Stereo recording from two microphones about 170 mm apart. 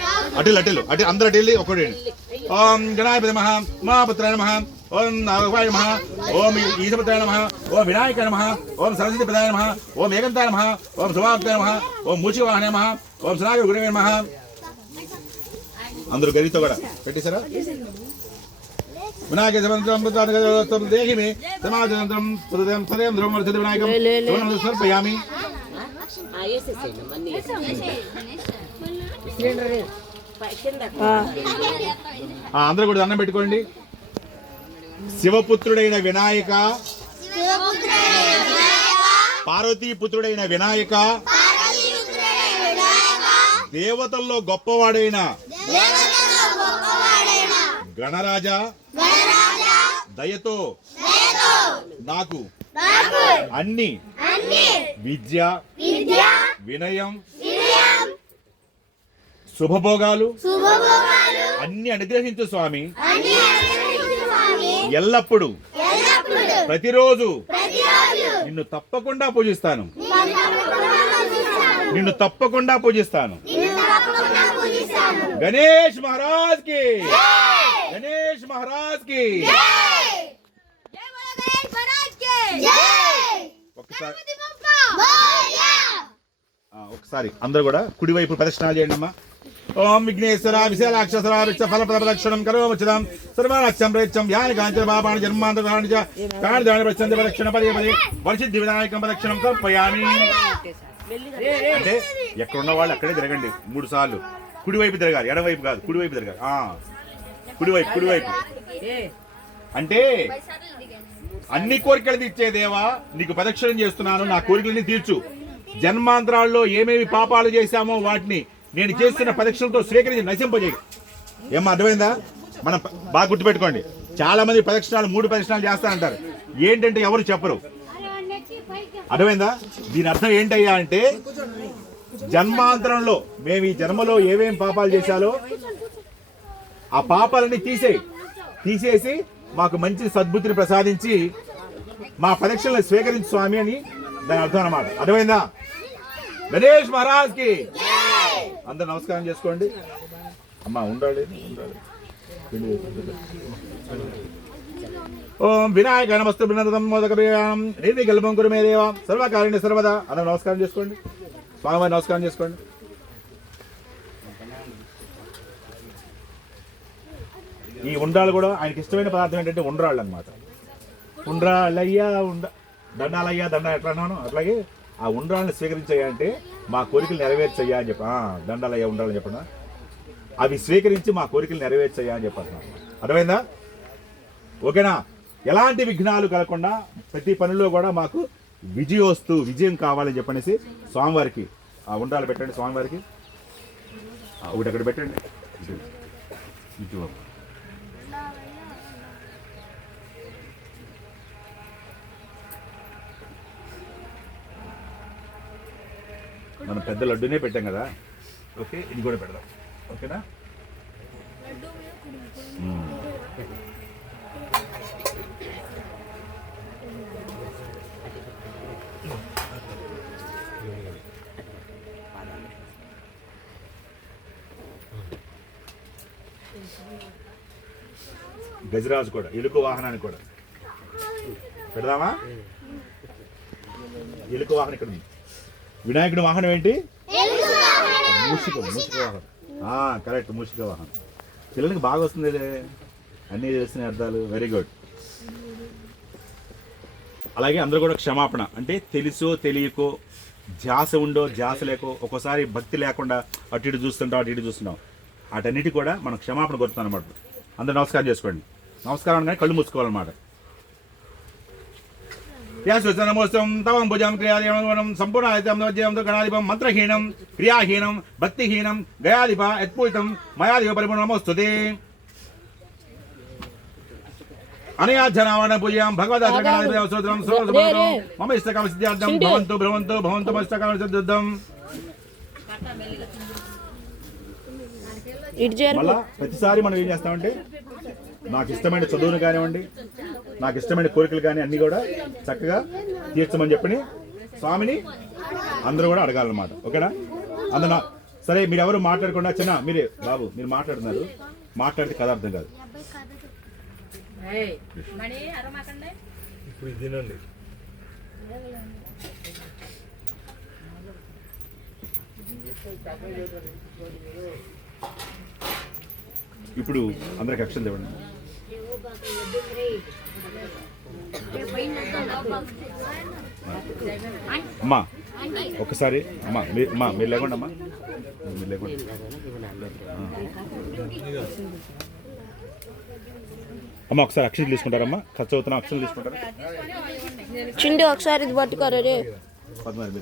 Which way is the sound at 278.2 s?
15° left (ahead or behind).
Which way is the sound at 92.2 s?
5° right (ahead or behind).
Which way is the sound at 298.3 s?
35° left (ahead or behind).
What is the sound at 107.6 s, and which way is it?
Speech, 20° left (ahead or behind).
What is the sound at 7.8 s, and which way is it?
Speech, 20° left (ahead or behind).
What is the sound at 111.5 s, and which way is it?
A man's voice, 30° left (ahead or behind).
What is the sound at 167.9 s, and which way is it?
Speech, 5° left (ahead or behind).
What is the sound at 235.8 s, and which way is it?
A man's voice, 45° left (ahead or behind).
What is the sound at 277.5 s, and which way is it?
A man's voice, 25° right (ahead or behind).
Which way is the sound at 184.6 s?
10° right (ahead or behind).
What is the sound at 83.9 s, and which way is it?
A child's voice, 10° left (ahead or behind).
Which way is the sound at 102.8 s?
25° left (ahead or behind).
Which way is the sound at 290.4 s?
20° left (ahead or behind).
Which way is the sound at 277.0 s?
Centre (ahead or behind).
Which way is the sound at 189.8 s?
5° right (ahead or behind).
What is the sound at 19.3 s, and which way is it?
A man's voice, 40° left (ahead or behind).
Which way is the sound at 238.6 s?
5° left (ahead or behind).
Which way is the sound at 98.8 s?
15° left (ahead or behind).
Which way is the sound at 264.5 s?
25° left (ahead or behind).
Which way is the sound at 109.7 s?
40° left (ahead or behind).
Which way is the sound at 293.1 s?
45° left (ahead or behind).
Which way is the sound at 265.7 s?
10° left (ahead or behind).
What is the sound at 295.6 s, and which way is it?
A man's voice, 35° left (ahead or behind).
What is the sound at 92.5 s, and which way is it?
A man's voice, 15° left (ahead or behind).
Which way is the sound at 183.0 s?
10° right (ahead or behind).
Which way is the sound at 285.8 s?
40° left (ahead or behind).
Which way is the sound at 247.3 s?
30° left (ahead or behind).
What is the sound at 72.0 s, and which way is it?
Speech, 35° left (ahead or behind).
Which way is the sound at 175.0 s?
5° left (ahead or behind).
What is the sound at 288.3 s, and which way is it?
Speech, 45° left (ahead or behind).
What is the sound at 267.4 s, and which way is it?
Speech, centre (ahead or behind).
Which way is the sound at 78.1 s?
35° left (ahead or behind).